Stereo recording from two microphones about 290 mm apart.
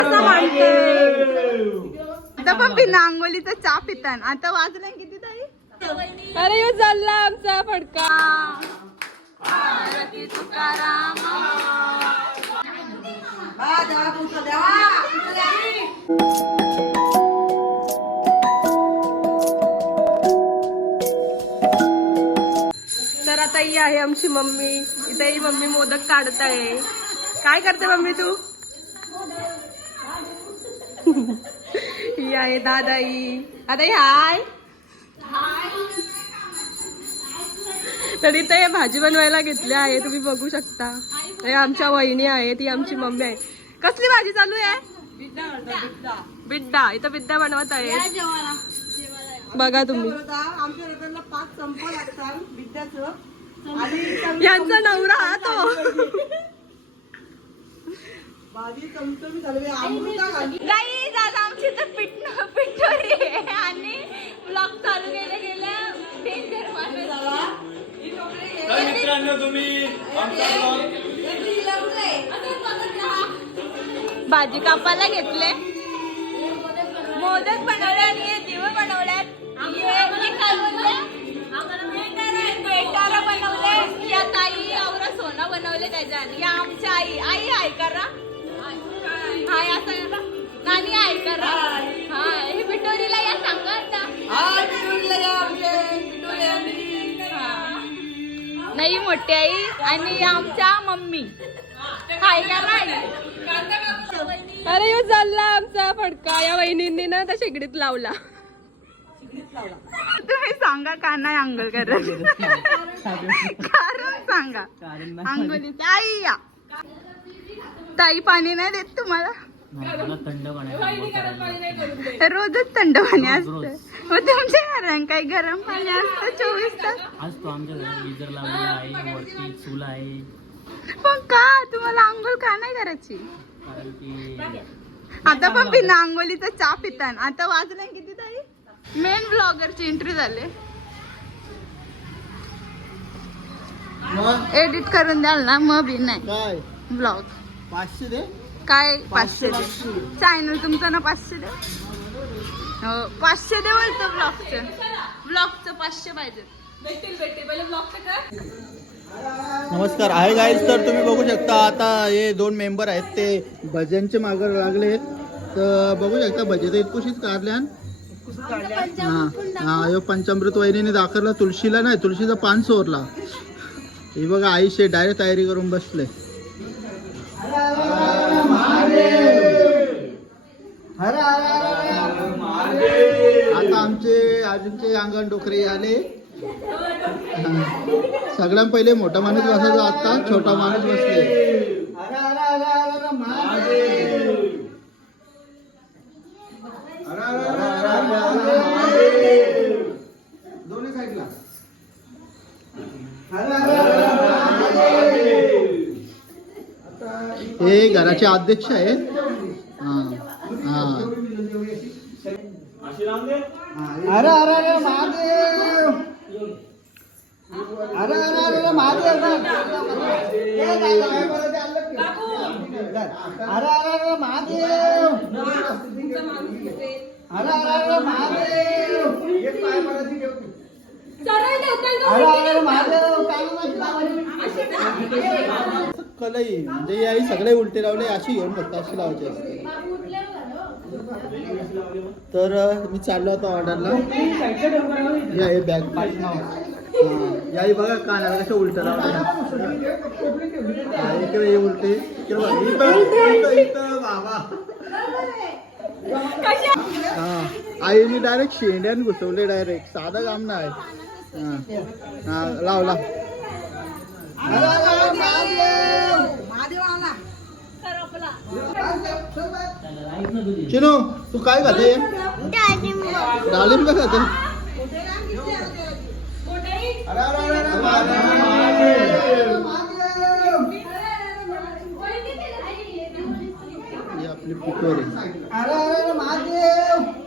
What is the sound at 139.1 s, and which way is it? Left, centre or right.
A woman's voice, centre.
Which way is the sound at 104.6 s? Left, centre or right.
Centre.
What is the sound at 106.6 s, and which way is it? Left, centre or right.
A woman's voice, centre.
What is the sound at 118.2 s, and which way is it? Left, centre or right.
A woman's voice, centre.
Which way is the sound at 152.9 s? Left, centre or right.
Centre.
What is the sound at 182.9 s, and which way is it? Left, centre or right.
Yodeling, centre.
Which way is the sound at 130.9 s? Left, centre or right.
Centre.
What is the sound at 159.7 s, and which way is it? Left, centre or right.
A man's voice, centre.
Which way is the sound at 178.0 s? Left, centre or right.
Centre.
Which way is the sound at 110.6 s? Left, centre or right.
Centre.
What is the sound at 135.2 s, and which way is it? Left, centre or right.
A woman's voice, centre.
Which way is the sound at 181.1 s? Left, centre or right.
Centre.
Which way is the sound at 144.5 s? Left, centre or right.
Centre.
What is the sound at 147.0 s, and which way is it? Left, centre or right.
A woman's voice, centre.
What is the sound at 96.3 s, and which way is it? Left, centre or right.
Music, centre.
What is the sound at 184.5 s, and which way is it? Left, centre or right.
Speech, centre.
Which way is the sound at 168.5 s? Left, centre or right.
Centre.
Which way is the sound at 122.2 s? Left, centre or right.
Centre.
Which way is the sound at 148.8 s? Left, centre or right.
Centre.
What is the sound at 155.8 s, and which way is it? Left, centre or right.
A man's voice, centre.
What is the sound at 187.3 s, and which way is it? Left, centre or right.
Speech, centre.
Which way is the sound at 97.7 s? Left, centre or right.
Centre.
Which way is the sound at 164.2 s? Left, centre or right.
Centre.